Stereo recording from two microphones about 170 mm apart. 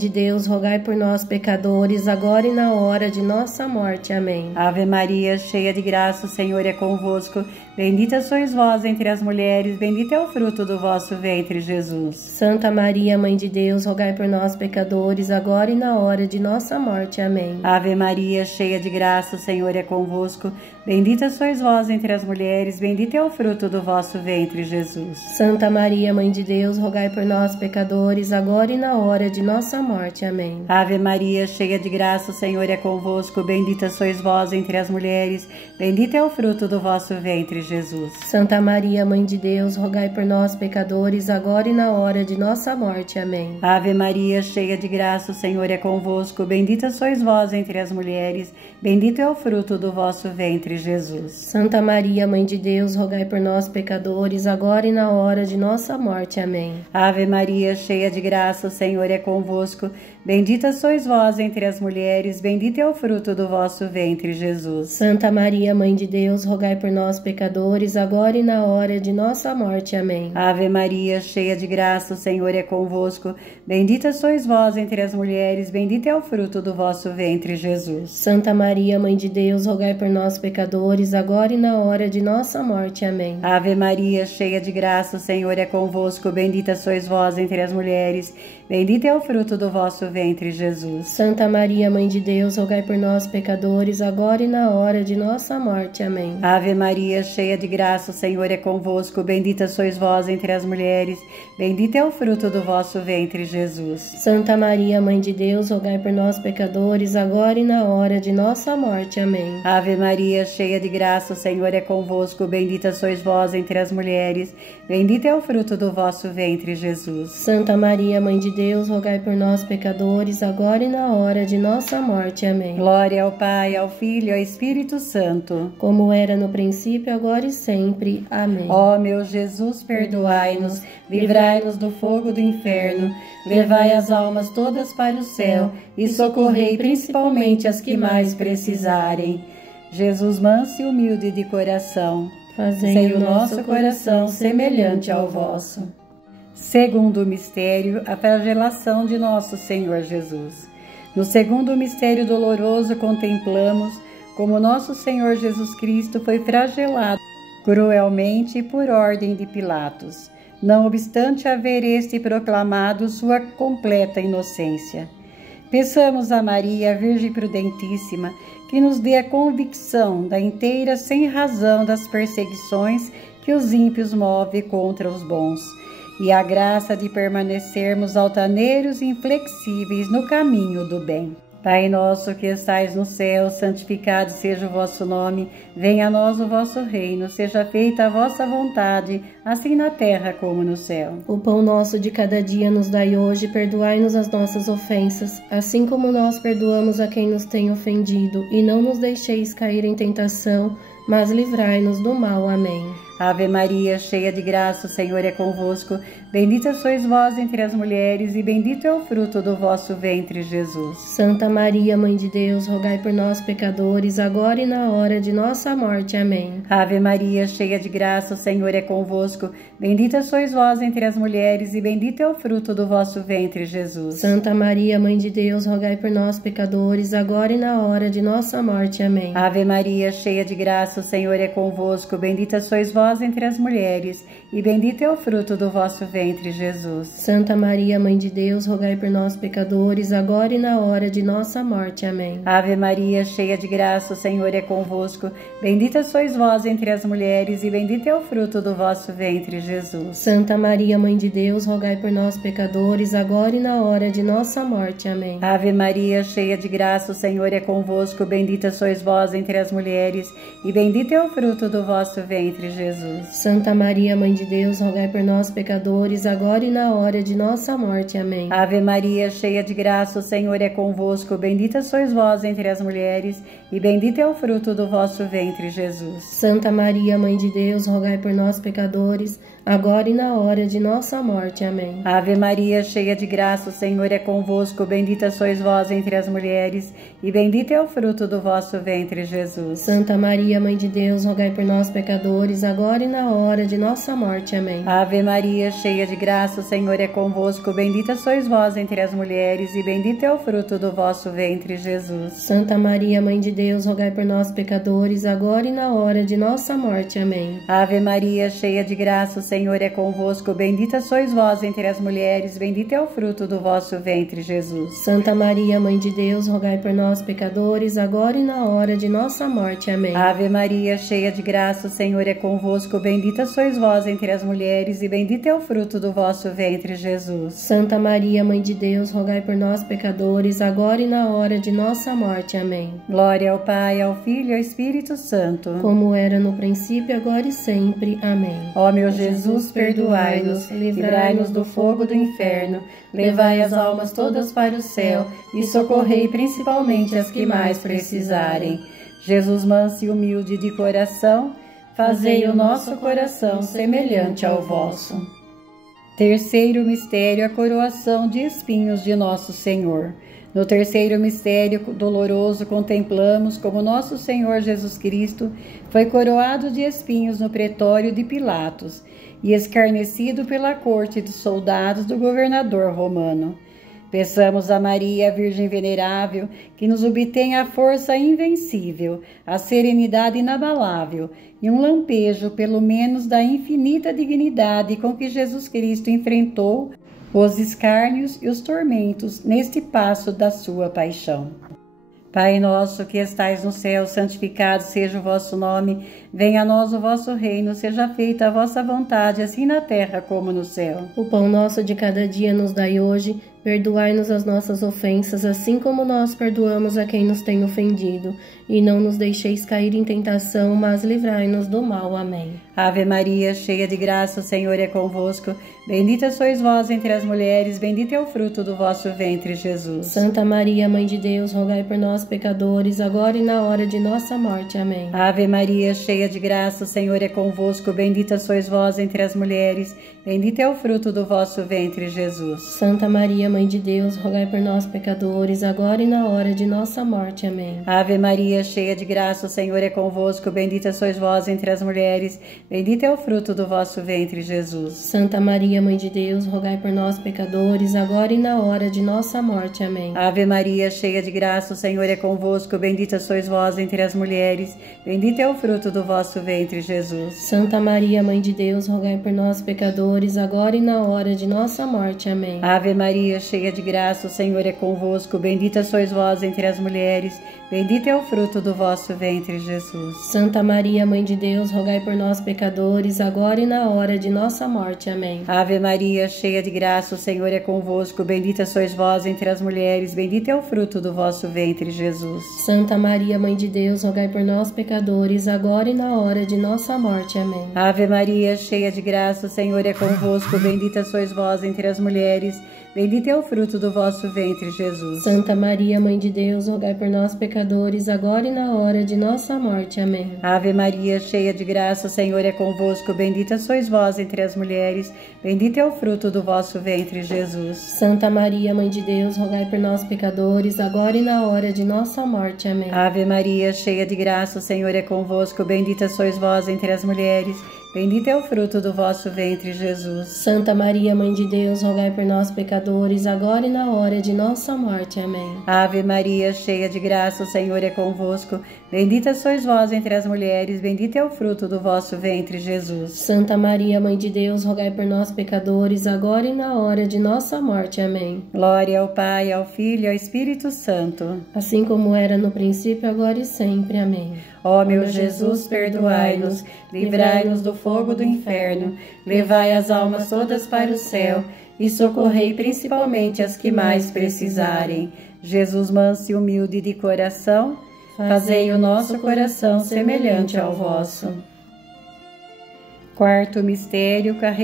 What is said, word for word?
de Deus, rogai por nós, pecadores, agora e na hora de nossa morte. Amém. Ave Maria, cheia de graça, o Senhor é convosco. Bendita sois vós entre as mulheres, bendito é o fruto do vosso ventre, Jesus. Santa Maria, Mãe de Deus, rogai por nós, pecadores, agora e na hora de nossa morte. Amém. Ave Maria, cheia de graça, o Senhor é convosco. Bendita sois vós entre as mulheres, bendito é o fruto do vosso ventre, Jesus. Santa Maria, Mãe de Deus, rogai por nós, pecadores, agora e na hora de nossa morte. Amém. Ave Maria, cheia de graça, o Senhor é convosco. Bendita sois vós entre as mulheres, bendito é o fruto do vosso ventre, Jesus. Santa Maria, Mãe de Deus, rogai por nós, pecadores, agora e na hora de nossa morte. Amém. Ave Maria, cheia de graça, o Senhor é convosco. Bendita sois vós entre as mulheres, bendito é o fruto do vosso ventre, Jesus. Santa Maria, Mãe de Deus, rogai por nós, pecadores, agora e na hora de nossa morte. Amém. Ave Maria, cheia de graça, o Senhor é convosco. Bendita sois vós entre as mulheres, bendito é o fruto do vosso ventre, Jesus. Santa Maria, Mãe de Deus, rogai por nós, pecadores, agora e na hora de nossa morte. Amém. Ave Maria, cheia de graça, o Senhor é convosco. Bendita sois vós entre as mulheres, bendito é o fruto do vosso ventre, Jesus. Santa Maria, Mãe de Deus, rogai por nós, pecadores, agora e na hora de nossa morte. Amém. Ave Maria, cheia de graça, o Senhor é convosco. Bendita sois vós entre as mulheres, bendito é o fruto do vosso ventre, Jesus. Santa Maria, Mãe de Deus, rogai por nós, pecadores, agora e na hora de nossa morte. Amém. Ave Maria, cheia de graça, o Senhor é convosco. Bendita sois vós entre as mulheres, bendito é o fruto do vosso ventre, Jesus. Santa Maria, Mãe de Deus, rogai por nós, pecadores, agora e na hora de nossa morte. Amém. Ave Maria, cheia de graça, o Senhor é convosco. Bendita sois vós entre as mulheres, bendito é o fruto do vosso ventre, Jesus. Santa Maria, Mãe de Deus, rogai por nós, pecadores, agora e na hora de nossa morte. Amém. Glória ao Pai, ao Filho e ao Espírito Santo, como era no princípio, agora e sempre. Amém. Ó meu Jesus, perdoai-nos, livrai-nos do fogo do inferno, levai as almas todas para o céu e socorrei principalmente as que mais precisarem. Jesus manso e humilde de coração, fazei o nosso coração semelhante ao vosso. Segundo mistério, a flagelação de nosso Senhor Jesus. No segundo mistério doloroso contemplamos como nosso Senhor Jesus Cristo foi flagelado cruelmente por ordem de Pilatos, não obstante haver este proclamado sua completa inocência. Peçamos a Maria, a Virgem Prudentíssima, que nos dê a convicção da inteira sem razão das perseguições que os ímpios movem contra os bons, e a graça de permanecermos altaneiros e inflexíveis no caminho do bem. Pai nosso que estais no céu, santificado seja o vosso nome, venha a nós o vosso reino, seja feita a vossa vontade, assim na terra como no céu. O pão nosso de cada dia nos dai hoje, perdoai-nos as nossas ofensas, assim como nós perdoamos a quem nos tem ofendido, e não nos deixeis cair em tentação, mas livrai-nos do mal. Amém. Ave Maria, cheia de graça, o Senhor é convosco. Bendita sois vós entre as mulheres, e bendito é o fruto do vosso ventre, Jesus. Santa Maria, Mãe de Deus, rogai por nós, pecadores, agora e na hora de nossa morte. Amém. Ave Maria, cheia de graça, o Senhor é convosco. Bendita sois vós entre as mulheres, e bendito é o fruto do vosso ventre, Jesus. Santa Maria, Mãe de Deus, rogai por nós, pecadores, agora e na hora de nossa morte. Amém. Ave Maria, cheia de graça, o Senhor é convosco. Bendita sois vós entre as mulheres, e bendito é o fruto do vosso ventre, Jesus. Santa Maria, Mãe de Deus, rogai por nós, pecadores, agora e na hora de nossa morte. Amém. Ave Maria, cheia de graça, o Senhor é convosco. Bendita sois vós entre as mulheres, e bendito é o fruto do vosso ventre, Jesus. Santa Maria, Mãe de Deus, rogai por nós, pecadores, agora e na hora de nossa morte. Amém. Ave Maria, cheia de graça, o Senhor é convosco. Bendita sois vós entre as mulheres, e bendito é o fruto do vosso ventre, Jesus. Santa Maria, Mãe de Deus, rogai por nós, pecadores, agora e na hora de nossa morte. Amém. Ave Maria, cheia de graça, o Senhor é convosco. Bendita sois vós entre as mulheres, e bendito é o fruto do vosso ventre, Jesus. Santa Maria, Mãe de Deus, rogai por nós, pecadores, agora e na hora de nossa morte. Amém. Ave Maria, cheia de graça, o Senhor é convosco. Bendita sois vós entre as mulheres, E bendito é o fruto do vosso ventre, Jesus. Santa Maria, Mãe de Deus, rogai por nós, pecadores, agora e na hora de nossa morte. Amém. Ave Maria, cheia de graça, o Senhor é convosco. Bendita sois vós entre as mulheres, e bendito é o fruto do vosso ventre, Jesus. Santa Maria, Mãe de Deus, rogai por nós, pecadores, agora e na hora de nossa morte. Amém. Ave Maria, cheia de graça, o Senhor é convosco. Bendita sois vós entre as mulheres, bendito é o fruto do vosso ventre, Jesus. Santa Maria, Mãe de Deus, rogai por nós, pecadores, agora e na hora de nossa morte. Amém. Ave Maria, cheia de graça, o Senhor é convosco. Bendita sois vós entre as mulheres, e bendito é o fruto do vosso ventre, Jesus. Santa Maria, Mãe de Deus, rogai por nós, pecadores, agora e na hora de nossa morte. Amém. Glória ao Pai, ao Filho e ao Espírito Santo, como era no princípio, agora e sempre. Amém. Ó meu Jesus, perdoai-nos, livrai-nos do fogo do inferno, levai as almas todas para o céu e socorrei principalmente as que mais precisarem. Jesus manso e humilde de coração, fazei o nosso coração semelhante ao vosso. Terceiro mistério, a coroação de espinhos de Nosso Senhor. No terceiro mistério doloroso, contemplamos como Nosso Senhor Jesus Cristo foi coroado de espinhos no pretório de Pilatos e escarnecido pela corte dos soldados do governador romano. Peçamos a Maria, a Virgem Venerável, que nos obtenha a força invencível, a serenidade inabalável e um lampejo, pelo menos, da infinita dignidade com que Jesus Cristo enfrentou os escárnios e os tormentos neste passo da sua paixão. Pai nosso que estais no céu, santificado seja o vosso nome, venha a nós o vosso reino, seja feita a vossa vontade, assim na terra como no céu. O pão nosso de cada dia nos dai hoje, perdoai-nos as nossas ofensas, assim como nós perdoamos a quem nos tem ofendido. E não nos deixeis cair em tentação, mas livrai-nos do mal. Amém. Ave Maria, cheia de graça, o Senhor é convosco. Bendita sois vós entre as mulheres, bendito é o fruto do vosso ventre, Jesus. Santa Maria, Mãe de Deus, rogai por nós, pecadores, agora e na hora de nossa morte. Amém. Ave Maria, cheia de graça, o Senhor é convosco. Bendita sois vós entre as mulheres, bendito é o fruto do vosso ventre, Jesus. Santa Maria, Mãe de Deus, rogai por nós, pecadores, agora e na hora de nossa morte. Amém. Ave Maria, cheia de graça, o Senhor é convosco. Bendita sois vós entre as mulheres, bendito é o fruto do vosso ventre, Jesus. Santa Maria, Mãe de Deus, rogai por nós, pecadores, agora e na hora de nossa morte. Amém. Ave Maria, cheia de graça, o Senhor é convosco. Bendita sois vós entre as mulheres, bendito é o fruto do vosso ventre, Jesus. Santa Maria, Mãe de Deus, rogai por nós, pecadores, agora e na hora de nossa morte. Amém. Ave Maria, cheia de graça, o Senhor é convosco. Bendita sois vós entre as mulheres, bendito é o fruto do vosso ventre, Jesus. Santa Maria, Mãe de Deus, rogai por nós, pecadores, agora e na hora de nossa morte. Amém. Ave Maria, cheia de graça, o Senhor é convosco. Bendita sois vós entre as mulheres, bendito é o fruto do vosso ventre, Jesus. Santa Maria, Mãe de Deus, rogai por nós, pecadores, agora e na hora de nossa morte. Amém. Ave Maria, cheia de graça, o Senhor é convosco. Bendita sois vós entre as mulheres, bendito é o fruto do vosso ventre, Jesus. Santa Maria, Mãe de Deus, rogai por nós, pecadores, agora e na hora de nossa morte. Amém. Ave Maria, cheia de graça, o Senhor é convosco. Bendita sois vós entre as mulheres, bendito é o fruto do vosso ventre, Jesus. Santa Maria, Mãe de Deus, rogai por nós, pecadores, agora e na hora de nossa morte. Amém. Ave Maria, cheia de graça, o Senhor é convosco. Bendita sois vós entre as mulheres, bendito é o fruto do vosso ventre, Jesus. Santa Maria, Mãe de Deus, rogai por nós, pecadores, agora e na hora de nossa morte. Amém. Ave Maria, cheia de graça, o Senhor é convosco. Bendita sois vós entre as mulheres, bendito é o fruto do vosso ventre, Jesus. Santa Maria, Mãe de Deus, rogai por nós, pecadores, agora e na hora de nossa morte. Amém. Glória ao Pai, ao Filho e ao Espírito Santo, assim como era no princípio, agora e sempre. Amém. Ó meu Jesus, perdoai-nos, livrai-nos do fogo do inferno, levai as almas todas para o céu e socorrei principalmente as que mais precisarem. Jesus manso e humilde de coração, fazei o nosso coração semelhante ao vosso. Quarto mistério,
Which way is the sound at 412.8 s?
10° left (ahead or behind).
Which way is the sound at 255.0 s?
10° left (ahead or behind).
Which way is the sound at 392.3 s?
10° left (ahead or behind).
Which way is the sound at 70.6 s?
10° left (ahead or behind).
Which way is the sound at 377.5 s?
10° left (ahead or behind).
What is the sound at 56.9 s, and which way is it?
A woman's voice, 55° right (ahead or behind).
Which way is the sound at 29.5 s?
50° right (ahead or behind).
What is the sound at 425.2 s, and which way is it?
A woman's voice, 10° left (ahead or behind).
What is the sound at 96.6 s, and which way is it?
Speech, 10° left (ahead or behind).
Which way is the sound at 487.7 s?
10° left (ahead or behind).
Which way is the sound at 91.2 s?
45° right (ahead or behind).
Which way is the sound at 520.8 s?
25° left (ahead or behind).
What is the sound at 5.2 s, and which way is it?
A woman's voice, 15° left (ahead or behind).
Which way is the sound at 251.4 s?
50° right (ahead or behind).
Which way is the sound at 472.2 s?
40° right (ahead or behind).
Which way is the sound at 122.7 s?
55° right (ahead or behind).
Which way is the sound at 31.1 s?
15° left (ahead or behind).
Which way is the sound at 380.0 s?
55° right (ahead or behind).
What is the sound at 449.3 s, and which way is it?
A woman's voice, 20° left (ahead or behind).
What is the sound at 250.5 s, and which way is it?
A woman's voice, 15° left (ahead or behind).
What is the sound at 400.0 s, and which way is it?
A woman's voice, 10° left (ahead or behind).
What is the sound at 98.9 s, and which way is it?
Speech, 10° left (ahead or behind).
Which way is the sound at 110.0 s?
10° left (ahead or behind).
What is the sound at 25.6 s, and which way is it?
A woman's voice, 45° right (ahead or behind).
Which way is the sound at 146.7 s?
10° left (ahead or behind).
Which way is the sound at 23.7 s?
10° left (ahead or behind).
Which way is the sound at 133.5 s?
50° right (ahead or behind).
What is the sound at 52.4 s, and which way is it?
A woman's voice, 50° right (ahead or behind).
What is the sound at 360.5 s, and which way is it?
Speech, 55° right (ahead or behind).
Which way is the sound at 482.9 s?
20° left (ahead or behind).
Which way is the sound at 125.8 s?
45° right (ahead or behind).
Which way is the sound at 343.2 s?
55° right (ahead or behind).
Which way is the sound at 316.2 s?
50° right (ahead or behind).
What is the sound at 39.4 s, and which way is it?
A woman's voice, 50° right (ahead or behind).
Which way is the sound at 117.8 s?
45° right (ahead or behind).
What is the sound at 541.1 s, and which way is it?
A woman's voice, 15° left (ahead or behind).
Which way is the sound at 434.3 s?
40° right (ahead or behind).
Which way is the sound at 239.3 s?
50° right (ahead or behind).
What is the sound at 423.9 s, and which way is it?
Speech, 40° right (ahead or behind).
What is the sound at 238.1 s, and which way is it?
Speech, 50° right (ahead or behind).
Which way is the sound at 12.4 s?
50° right (ahead or behind).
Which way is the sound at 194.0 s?
60° right (ahead or behind).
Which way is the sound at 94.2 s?
45° right (ahead or behind).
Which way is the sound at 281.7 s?
10° left (ahead or behind).